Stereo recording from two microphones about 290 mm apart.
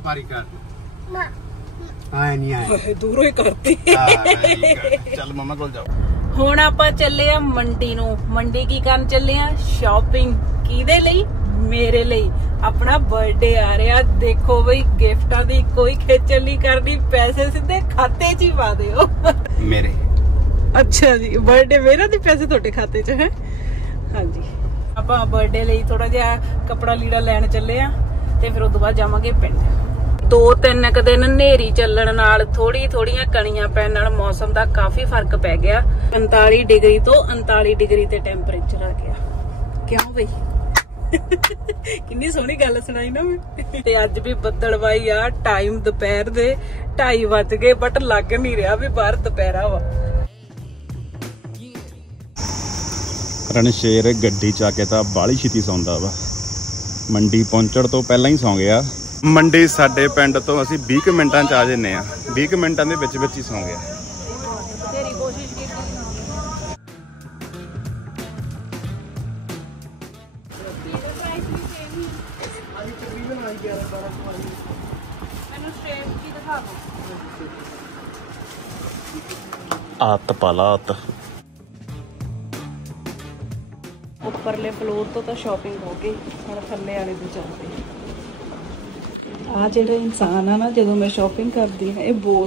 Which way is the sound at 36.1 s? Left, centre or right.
Left.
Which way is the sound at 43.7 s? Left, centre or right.
Centre.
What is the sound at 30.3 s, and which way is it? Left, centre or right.
Speech, centre.